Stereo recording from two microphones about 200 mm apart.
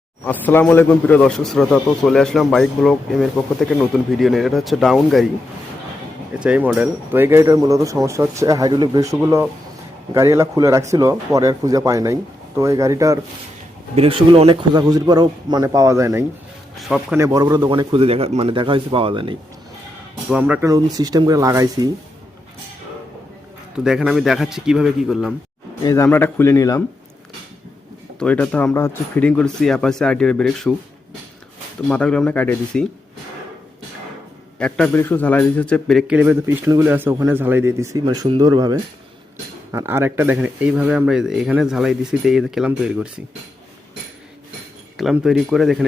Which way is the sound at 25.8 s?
15° left (ahead or behind).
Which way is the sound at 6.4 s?
5° right (ahead or behind).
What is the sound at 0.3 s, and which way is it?
A man's voice, 10° left (ahead or behind).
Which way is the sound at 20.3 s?
10° right (ahead or behind).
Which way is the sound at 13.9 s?
30° right (ahead or behind).